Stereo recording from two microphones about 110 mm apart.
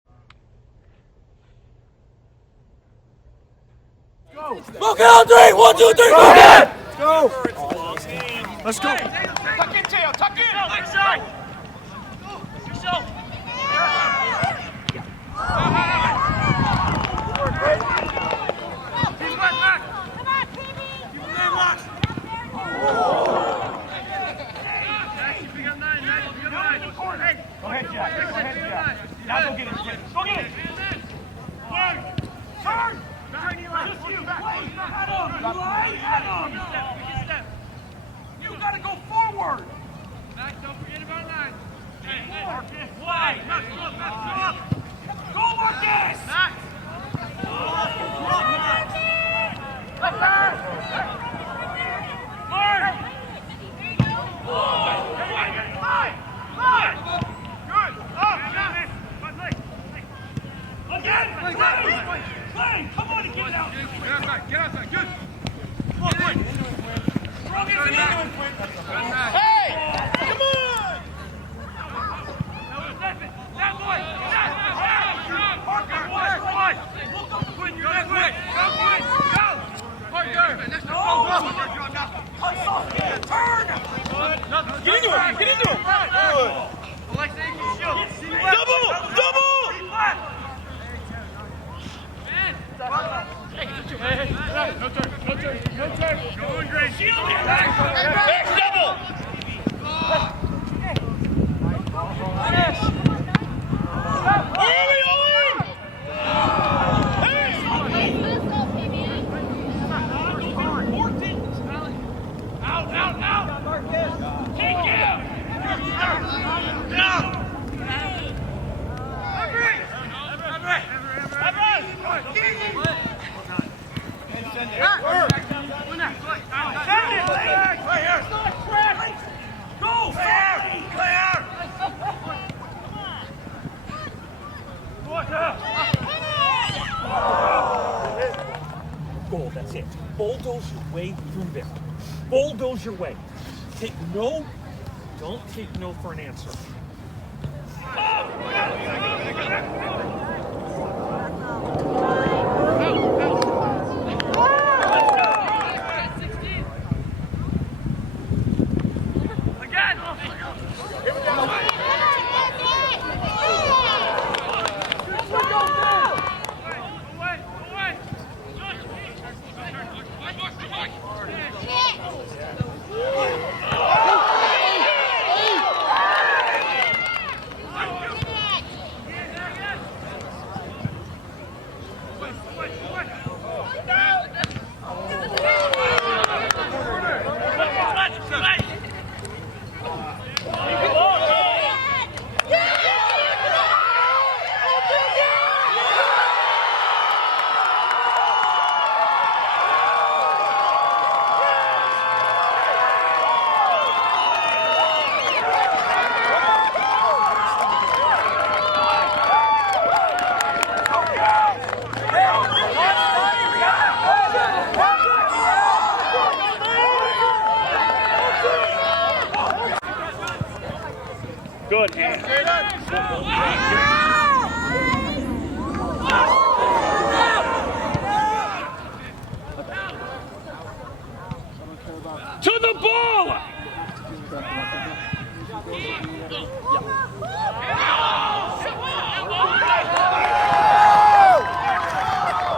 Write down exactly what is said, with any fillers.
Go! Smoke it on three! One, two, three! Smoke it! Let's go! Let's go! Tuck in, Tail! Tuck in! Left side! Yourself! Team back, back! Come on, T V! Keep the name locked! We got nine, nine, we got nine. Hey! Go ahead, Jack. Go ahead, Jack. Now go get it, go get it! One! Turn! Behind you, just you! Head on! Head on! Step, step. You gotta go forward! Nine, don't forget about nine. Hey, Marcus! Wide! Max, go up, Max, go up! Go, Marcus! Max! Left side! Mark! High! High! Good! Up! One leg! Again! Play! Play! Come on and get it out! Get outside! Get outside! Good! Come on, play! Strong as an England! Hey! Come on! That was nothing! That boy! That boy! Parker! Boy! Look up the win! You're that way! Go, Quinn! Go! Parker! Let's go! Turn! Get into it! Get into it! Alexa, you can shield! Double! Double! Hey, hey, no turn, no turn, no turn. Going great. Shield it. Big double. Where are we going? Hey! Out, out, out. Take him. Down. Everett. Everett. Everett. Everett. Send it. Work. Send it. Right here. Go. Clear. Clear. Goal. That's it. Bulldoze your way through there. Bulldoze your way. Take no. Don't take no for an answer. Good hand. To the ball!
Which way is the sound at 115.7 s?
30° left (ahead or behind).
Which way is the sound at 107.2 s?
45° left (ahead or behind).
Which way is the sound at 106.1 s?
40° left (ahead or behind).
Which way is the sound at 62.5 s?
45° left (ahead or behind).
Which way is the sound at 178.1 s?
45° left (ahead or behind).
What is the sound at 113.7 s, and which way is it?
Vehicle, 35° left (ahead or behind).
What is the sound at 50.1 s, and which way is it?
Run, 30° left (ahead or behind).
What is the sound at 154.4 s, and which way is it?
Run, 40° right (ahead or behind).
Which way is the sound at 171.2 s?
40° left (ahead or behind).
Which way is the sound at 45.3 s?
35° left (ahead or behind).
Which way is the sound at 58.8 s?
15° left (ahead or behind).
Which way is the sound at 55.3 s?
15° right (ahead or behind).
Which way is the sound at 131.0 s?
20° right (ahead or behind).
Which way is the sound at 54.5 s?
25° left (ahead or behind).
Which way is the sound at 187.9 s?
5° right (ahead or behind).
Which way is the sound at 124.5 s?
40° left (ahead or behind).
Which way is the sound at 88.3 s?
40° left (ahead or behind).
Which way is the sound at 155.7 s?
40° left (ahead or behind).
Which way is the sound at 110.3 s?
40° left (ahead or behind).